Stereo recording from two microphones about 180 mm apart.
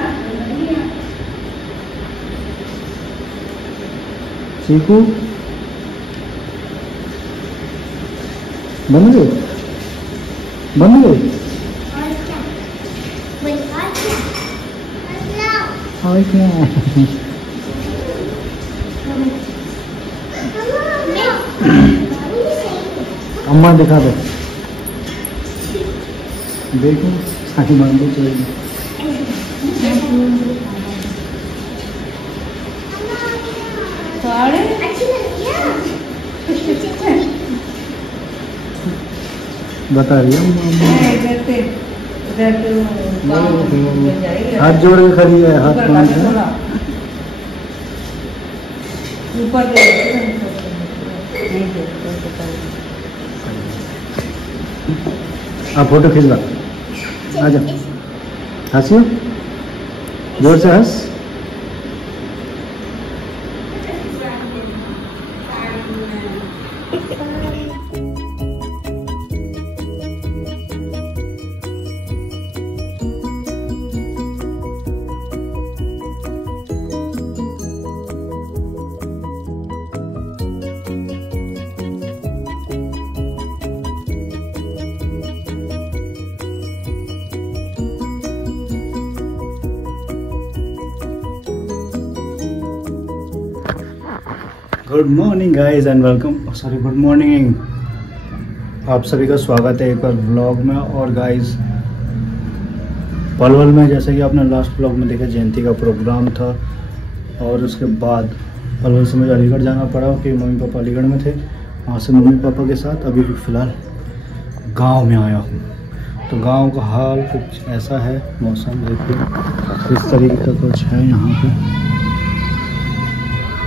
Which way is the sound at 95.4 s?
Centre (ahead or behind).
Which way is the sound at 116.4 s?
5° right (ahead or behind).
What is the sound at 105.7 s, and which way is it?
Speech, 10° right (ahead or behind).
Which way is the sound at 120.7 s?
Centre (ahead or behind).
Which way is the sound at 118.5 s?
25° left (ahead or behind).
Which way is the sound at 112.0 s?
20° left (ahead or behind).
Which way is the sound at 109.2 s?
Centre (ahead or behind).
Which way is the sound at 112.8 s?
Centre (ahead or behind).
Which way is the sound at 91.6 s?
5° right (ahead or behind).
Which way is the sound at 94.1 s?
35° left (ahead or behind).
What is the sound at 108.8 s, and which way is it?
A man's voice, 20° left (ahead or behind).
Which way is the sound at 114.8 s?
5° right (ahead or behind).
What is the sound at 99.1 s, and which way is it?
A man's voice, 5° right (ahead or behind).